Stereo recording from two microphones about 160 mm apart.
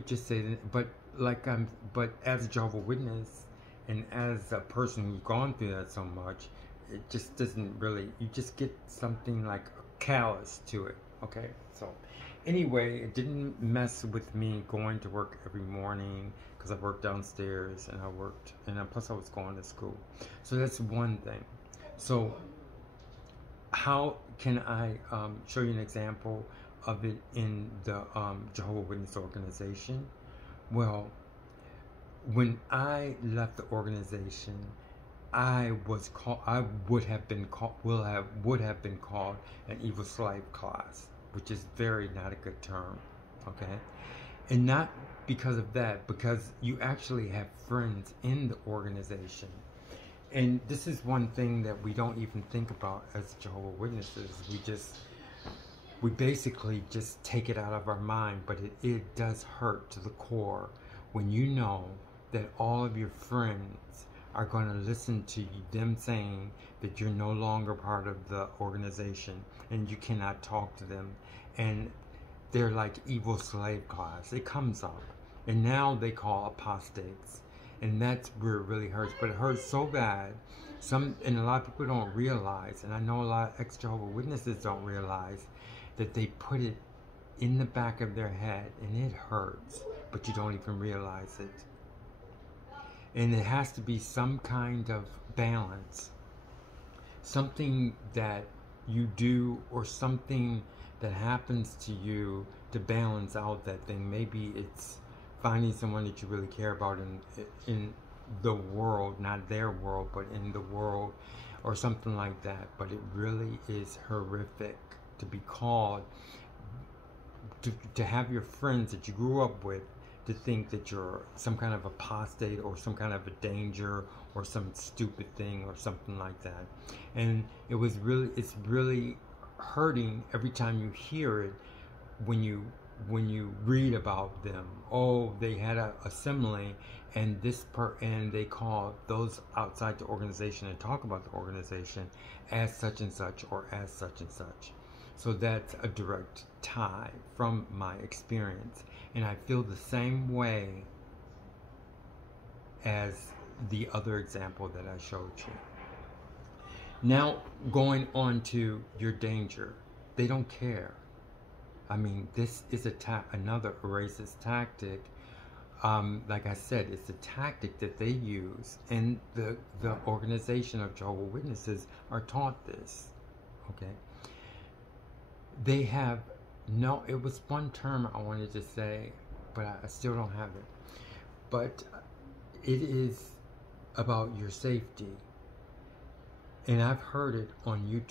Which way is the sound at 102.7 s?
20° right (ahead or behind).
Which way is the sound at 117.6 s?
20° right (ahead or behind).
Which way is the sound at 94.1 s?
20° right (ahead or behind).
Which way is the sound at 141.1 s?
15° right (ahead or behind).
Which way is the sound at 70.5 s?
15° right (ahead or behind).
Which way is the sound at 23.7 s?
20° right (ahead or behind).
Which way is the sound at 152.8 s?
20° right (ahead or behind).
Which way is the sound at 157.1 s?
20° right (ahead or behind).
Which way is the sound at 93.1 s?
20° right (ahead or behind).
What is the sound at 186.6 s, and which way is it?
Speech, 20° right (ahead or behind).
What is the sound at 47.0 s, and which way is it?
Speech, 20° right (ahead or behind).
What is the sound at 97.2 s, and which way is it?
Speech, 25° right (ahead or behind).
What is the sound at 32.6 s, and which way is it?
Speech, 20° right (ahead or behind).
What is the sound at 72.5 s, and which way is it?
Speech, 20° right (ahead or behind).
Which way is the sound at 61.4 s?
25° right (ahead or behind).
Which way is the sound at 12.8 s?
20° right (ahead or behind).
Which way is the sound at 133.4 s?
20° right (ahead or behind).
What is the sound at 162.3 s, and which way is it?
Speech, 20° right (ahead or behind).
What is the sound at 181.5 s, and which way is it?
Speech, 25° right (ahead or behind).